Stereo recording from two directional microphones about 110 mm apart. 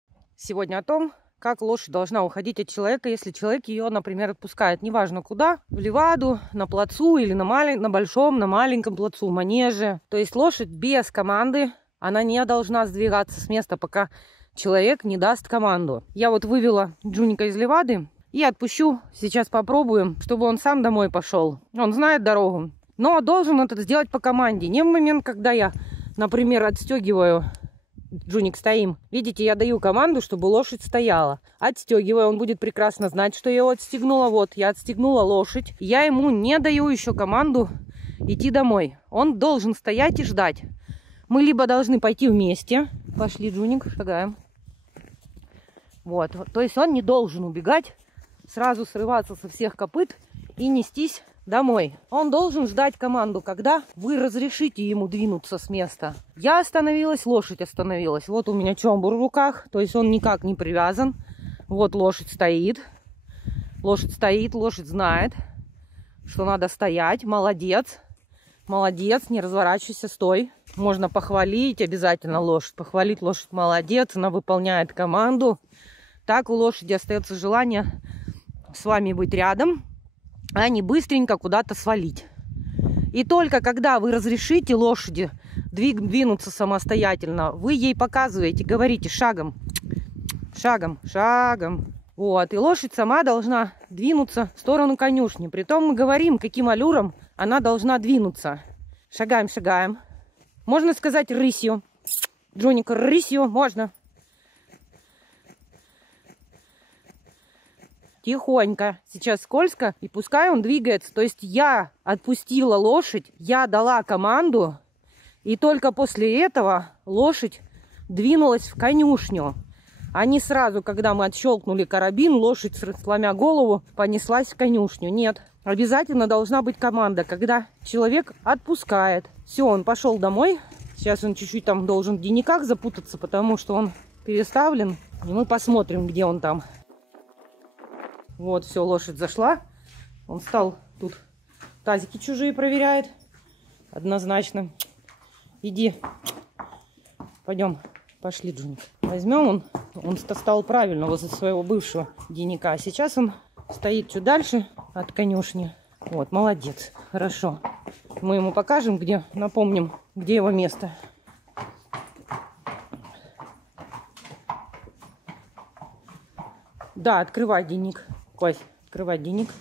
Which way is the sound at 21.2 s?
10° right (ahead or behind).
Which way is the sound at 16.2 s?
15° right (ahead or behind).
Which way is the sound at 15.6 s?
40° right (ahead or behind).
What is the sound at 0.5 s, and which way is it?
Speech, 10° right (ahead or behind).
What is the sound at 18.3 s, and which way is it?
Speech, centre (ahead or behind).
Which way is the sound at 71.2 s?
10° right (ahead or behind).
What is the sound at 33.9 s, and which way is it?
Speech, 30° right (ahead or behind).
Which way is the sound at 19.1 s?
15° right (ahead or behind).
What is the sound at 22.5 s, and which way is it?
Speech, 25° right (ahead or behind).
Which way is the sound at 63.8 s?
15° right (ahead or behind).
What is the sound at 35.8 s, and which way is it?
Speech, 5° right (ahead or behind).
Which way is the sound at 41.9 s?
25° right (ahead or behind).